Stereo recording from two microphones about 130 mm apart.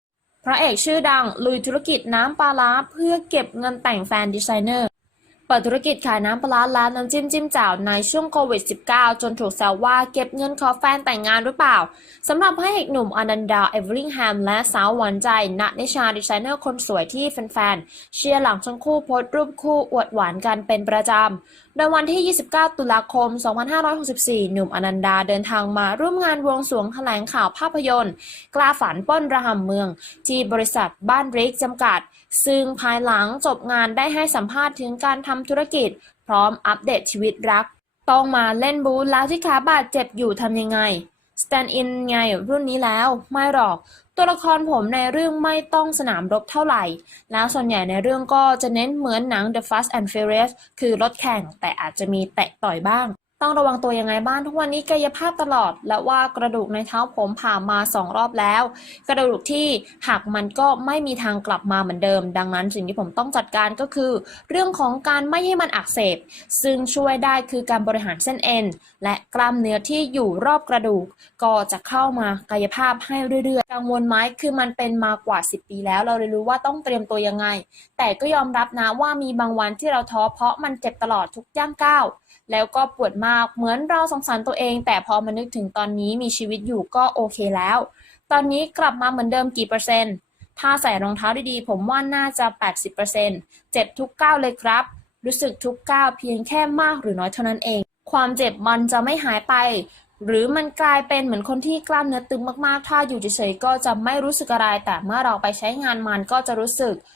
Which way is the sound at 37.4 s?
30° right (ahead or behind).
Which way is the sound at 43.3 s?
10° right (ahead or behind).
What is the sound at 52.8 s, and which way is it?
Speech, 30° right (ahead or behind).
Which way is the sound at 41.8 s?
5° right (ahead or behind).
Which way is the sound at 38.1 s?
10° right (ahead or behind).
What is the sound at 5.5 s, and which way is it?
A woman's voice, 15° right (ahead or behind).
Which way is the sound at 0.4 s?
20° right (ahead or behind).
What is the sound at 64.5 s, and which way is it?
A woman's voice, 5° right (ahead or behind).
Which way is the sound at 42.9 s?
25° right (ahead or behind).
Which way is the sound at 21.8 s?
5° right (ahead or behind).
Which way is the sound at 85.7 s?
5° right (ahead or behind).